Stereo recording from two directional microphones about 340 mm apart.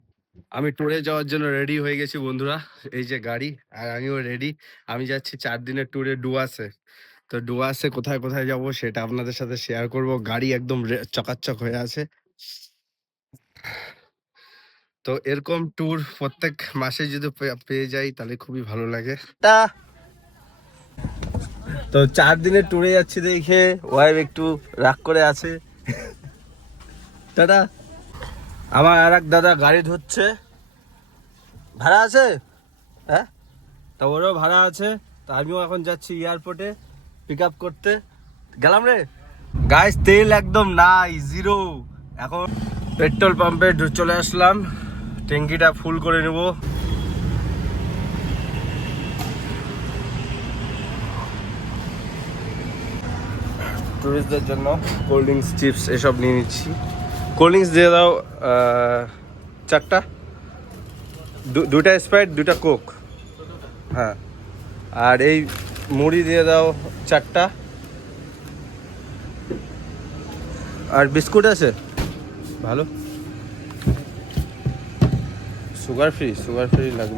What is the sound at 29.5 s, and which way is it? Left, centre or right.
Speech, right.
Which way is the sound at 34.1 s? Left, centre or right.
Centre.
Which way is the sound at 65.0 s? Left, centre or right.
Centre.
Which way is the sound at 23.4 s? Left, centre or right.
Centre.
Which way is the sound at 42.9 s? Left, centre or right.
Centre.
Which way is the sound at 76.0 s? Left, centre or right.
Centre.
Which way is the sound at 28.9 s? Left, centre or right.
Centre.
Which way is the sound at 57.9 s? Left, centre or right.
Centre.